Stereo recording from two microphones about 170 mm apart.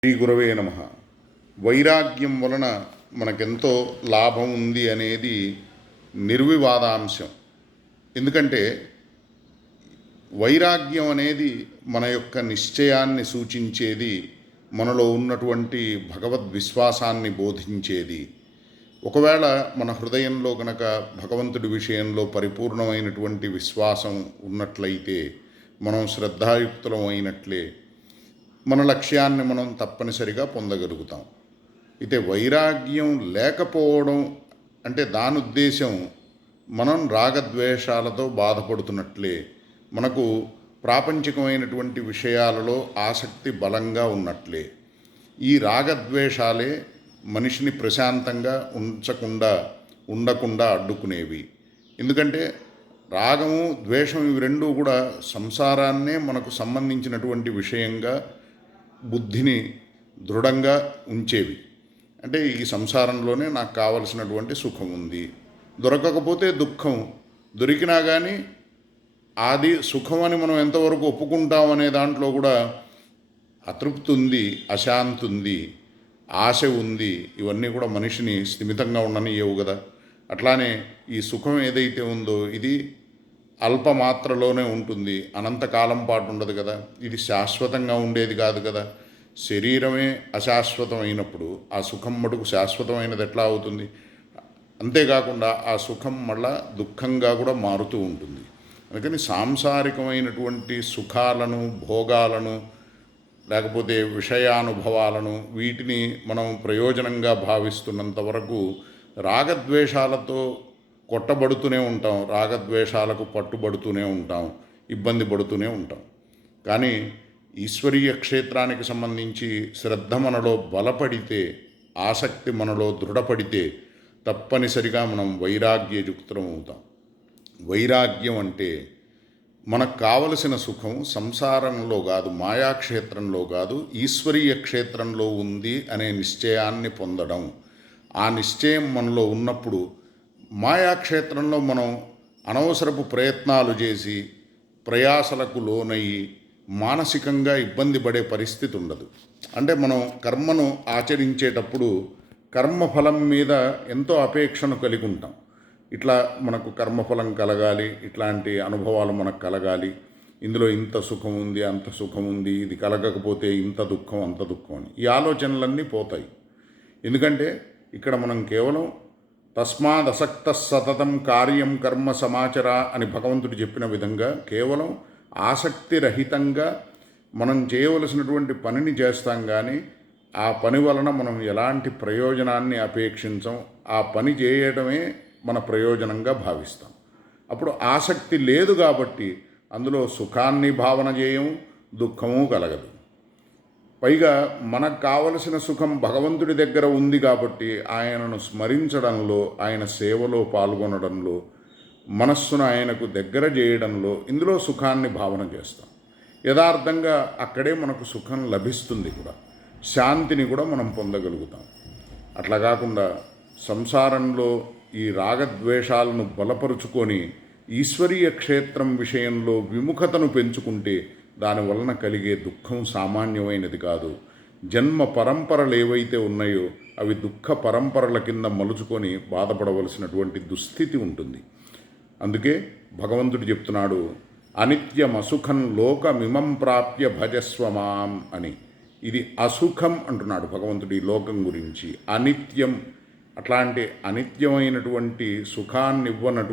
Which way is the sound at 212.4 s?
10° right (ahead or behind).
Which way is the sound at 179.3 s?
10° right (ahead or behind).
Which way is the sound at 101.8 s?
15° right (ahead or behind).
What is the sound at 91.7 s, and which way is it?
A man's voice, 15° right (ahead or behind).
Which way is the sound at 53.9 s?
15° right (ahead or behind).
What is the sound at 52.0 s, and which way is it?
A man's voice, 15° right (ahead or behind).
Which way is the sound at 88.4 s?
10° right (ahead or behind).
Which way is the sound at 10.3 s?
20° right (ahead or behind).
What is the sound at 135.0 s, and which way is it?
A man's voice, 20° right (ahead or behind).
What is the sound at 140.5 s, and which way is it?
A man's voice, 20° right (ahead or behind).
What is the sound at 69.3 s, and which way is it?
A man's voice, 15° right (ahead or behind).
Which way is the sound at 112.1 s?
15° right (ahead or behind).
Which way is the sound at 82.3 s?
Centre (ahead or behind).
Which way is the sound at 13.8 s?
5° right (ahead or behind).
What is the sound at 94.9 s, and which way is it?
A man's voice, 15° right (ahead or behind).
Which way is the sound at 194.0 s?
10° right (ahead or behind).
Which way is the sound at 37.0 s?
20° right (ahead or behind).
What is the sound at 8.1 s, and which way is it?
Speech, 20° right (ahead or behind).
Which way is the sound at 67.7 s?
15° right (ahead or behind).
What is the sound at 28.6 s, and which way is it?
Speech, 15° right (ahead or behind).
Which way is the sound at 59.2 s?
15° right (ahead or behind).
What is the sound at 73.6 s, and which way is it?
A man's voice, 15° right (ahead or behind).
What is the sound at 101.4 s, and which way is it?
Mantra, centre (ahead or behind).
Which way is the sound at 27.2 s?
Centre (ahead or behind).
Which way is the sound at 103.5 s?
15° right (ahead or behind).